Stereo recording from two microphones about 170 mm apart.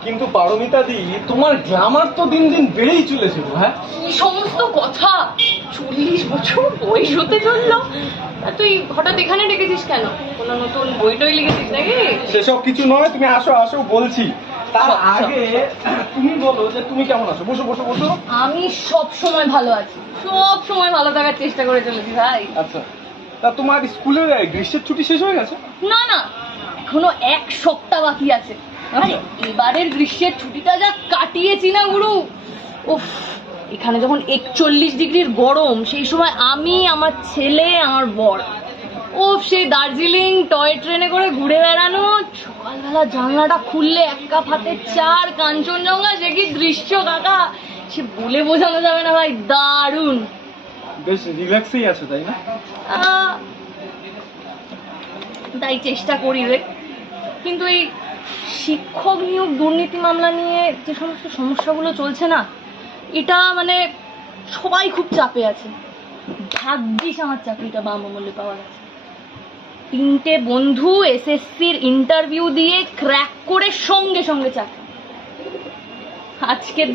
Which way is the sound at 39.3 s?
35° left (ahead or behind).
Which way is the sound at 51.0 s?
40° left (ahead or behind).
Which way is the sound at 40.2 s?
5° left (ahead or behind).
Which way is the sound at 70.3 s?
5° left (ahead or behind).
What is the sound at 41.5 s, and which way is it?
Speech, 5° left (ahead or behind).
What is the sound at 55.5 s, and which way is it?
Speech, centre (ahead or behind).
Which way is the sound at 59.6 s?
Centre (ahead or behind).